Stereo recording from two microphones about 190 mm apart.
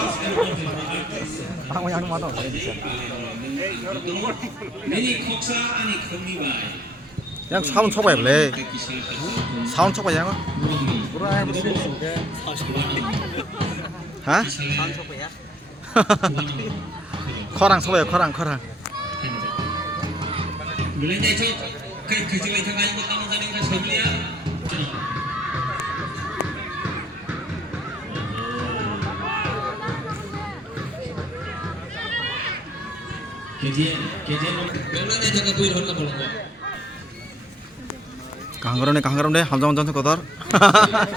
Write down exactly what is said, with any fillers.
방어양 맞아. yang 사원 초과해 볼래? 사원 초과 양아? 그래 무슨 소리야? hả? 사원 초과야? 커랑 초과야 커랑 커랑. mulainya itu kayak kecil itu kayak pertama kali kita sebelnya. Kejian, kejian. Mulainya jaga puir honna bolong. Kanggaron deh, kanggaron deh, hamzah hamzah kotor.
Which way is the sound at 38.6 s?
Centre (ahead or behind).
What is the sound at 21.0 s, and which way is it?
A man's voice, 55° right (ahead or behind).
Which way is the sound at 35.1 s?
30° left (ahead or behind).